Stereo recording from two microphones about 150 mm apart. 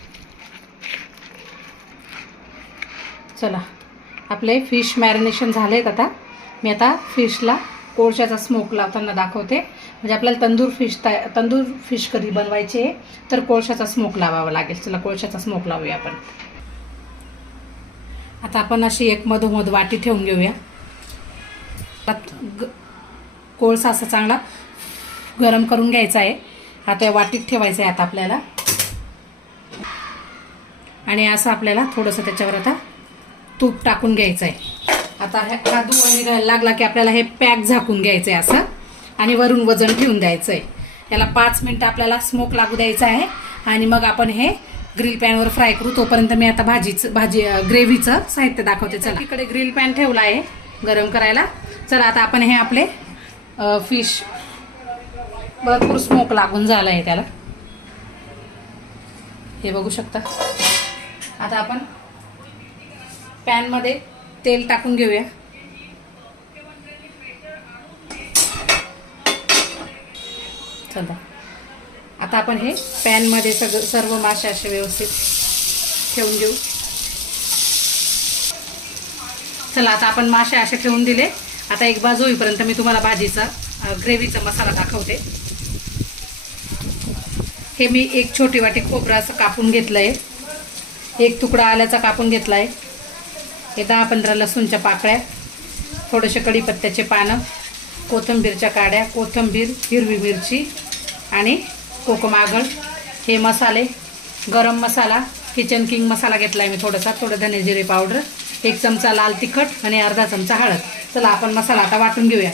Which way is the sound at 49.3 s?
55° left (ahead or behind).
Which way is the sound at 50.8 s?
70° left (ahead or behind).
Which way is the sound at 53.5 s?
30° left (ahead or behind).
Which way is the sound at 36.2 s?
55° left (ahead or behind).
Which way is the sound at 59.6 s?
35° left (ahead or behind).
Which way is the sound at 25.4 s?
45° left (ahead or behind).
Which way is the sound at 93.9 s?
50° left (ahead or behind).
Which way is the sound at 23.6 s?
50° left (ahead or behind).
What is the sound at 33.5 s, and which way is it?
A woman's voice, 55° left (ahead or behind).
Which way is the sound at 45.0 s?
50° left (ahead or behind).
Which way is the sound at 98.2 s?
50° left (ahead or behind).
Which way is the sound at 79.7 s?
45° left (ahead or behind).